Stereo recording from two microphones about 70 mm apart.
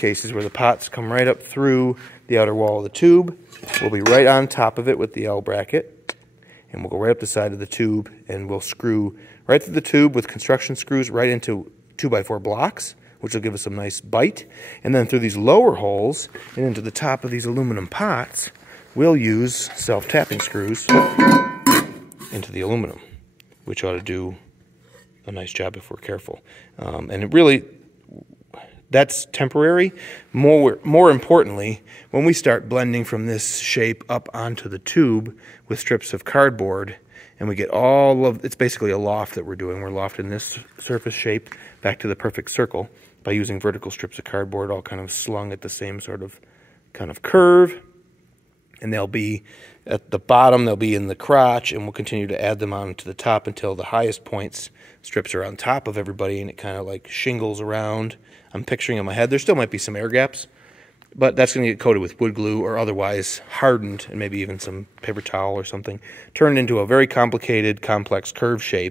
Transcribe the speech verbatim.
cases where the pots come right up through the outer wall of the tube. We'll be right on top of it with the L bracket, and we'll go right up the side of the tube, and we'll screw right through the tube with construction screws right into two by four blocks, which will give us a nice bite. And then through these lower holes and into the top of these aluminum pots, we'll use self-tapping screws into the aluminum, which ought to do a nice job if we're careful. Um, and it really, that's temporary. More, more importantly, when we start blending from this shape up onto the tube with strips of cardboard, and we get all of, it's basically a loft that we're doing. We're lofting this surface shape back to the perfect circle by using vertical strips of cardboard all kind of slung at the same sort of kind of curve. And they'll be at the bottom, they'll be in the crotch, and we'll continue to add them on to the top until the highest points strips are on top of everybody, and it kind of like shingles around. I'm picturing in my head. There still might be some air gaps, but that's going to get coated with wood glue or otherwise hardened, and maybe even some paper towel or something, turned into a very complicated, complex curve shape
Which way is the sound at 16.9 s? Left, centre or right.
Left.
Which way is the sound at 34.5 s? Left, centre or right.
Centre.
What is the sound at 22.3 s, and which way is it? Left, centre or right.
Speech, centre.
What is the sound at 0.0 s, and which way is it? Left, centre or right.
Speech, left.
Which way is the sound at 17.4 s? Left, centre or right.
Left.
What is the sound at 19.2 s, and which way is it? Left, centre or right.
Speech, left.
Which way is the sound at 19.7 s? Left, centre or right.
Left.